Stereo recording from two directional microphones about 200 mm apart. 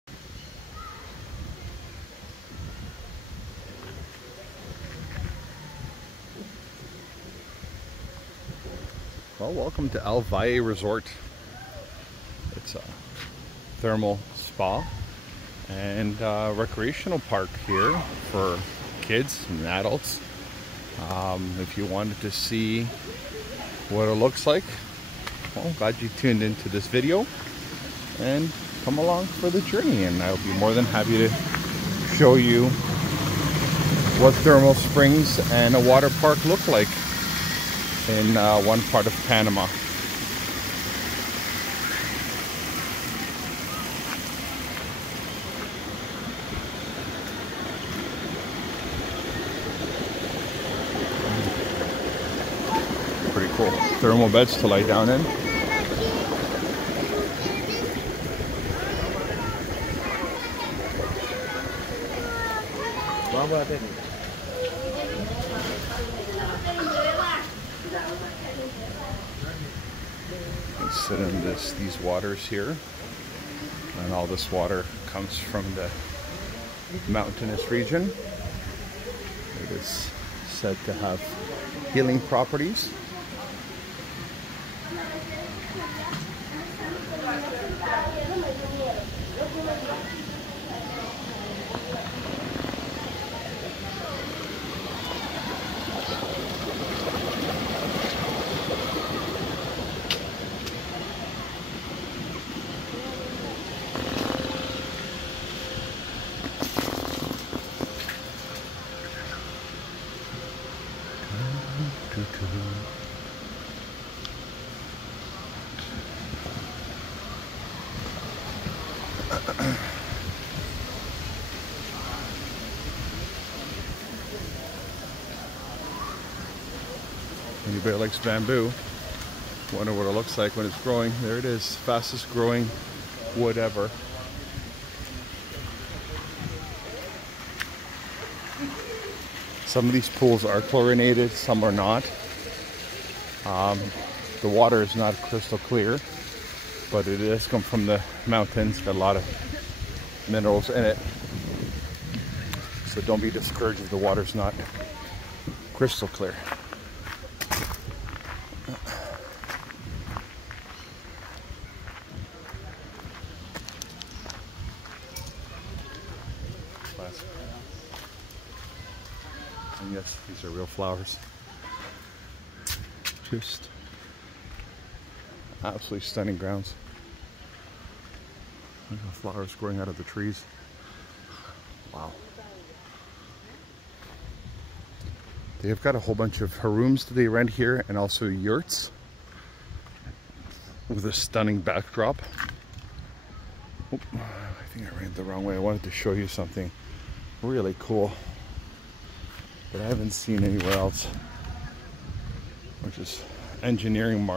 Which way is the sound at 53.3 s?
10° left (ahead or behind).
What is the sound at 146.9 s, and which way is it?
Speech, 10° right (ahead or behind).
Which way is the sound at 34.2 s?
15° right (ahead or behind).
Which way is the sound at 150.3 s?
Centre (ahead or behind).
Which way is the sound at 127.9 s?
10° right (ahead or behind).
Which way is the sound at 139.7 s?
15° right (ahead or behind).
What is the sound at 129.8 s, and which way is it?
Speech, centre (ahead or behind).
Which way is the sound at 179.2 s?
5° right (ahead or behind).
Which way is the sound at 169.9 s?
10° right (ahead or behind).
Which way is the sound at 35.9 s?
5° right (ahead or behind).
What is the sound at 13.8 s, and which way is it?
Speech, centre (ahead or behind).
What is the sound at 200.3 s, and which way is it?
Speech, centre (ahead or behind).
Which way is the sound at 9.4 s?
10° right (ahead or behind).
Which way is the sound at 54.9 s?
15° left (ahead or behind).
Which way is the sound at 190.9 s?
10° right (ahead or behind).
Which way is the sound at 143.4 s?
10° right (ahead or behind).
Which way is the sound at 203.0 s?
Centre (ahead or behind).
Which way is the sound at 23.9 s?
5° left (ahead or behind).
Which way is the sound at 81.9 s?
15° right (ahead or behind).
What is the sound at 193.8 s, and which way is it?
Speech, 5° left (ahead or behind).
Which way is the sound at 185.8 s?
15° right (ahead or behind).